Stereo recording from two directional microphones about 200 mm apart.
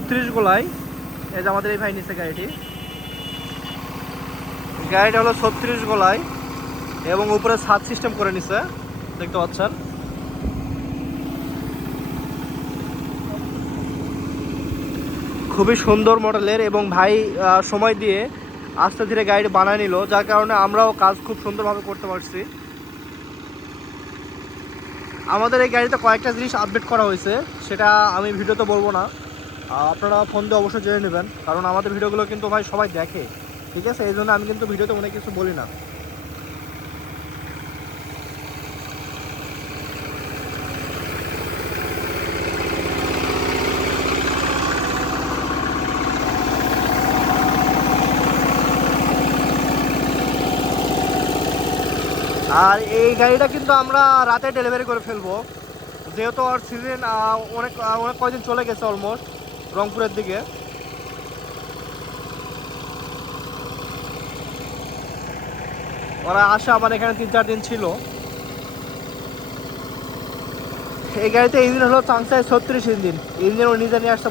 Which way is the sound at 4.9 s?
10° right (ahead or behind).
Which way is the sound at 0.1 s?
Centre (ahead or behind).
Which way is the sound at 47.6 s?
35° left (ahead or behind).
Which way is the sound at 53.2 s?
5° left (ahead or behind).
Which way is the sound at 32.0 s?
5° left (ahead or behind).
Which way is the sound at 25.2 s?
5° right (ahead or behind).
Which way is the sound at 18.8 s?
10° right (ahead or behind).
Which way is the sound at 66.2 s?
Centre (ahead or behind).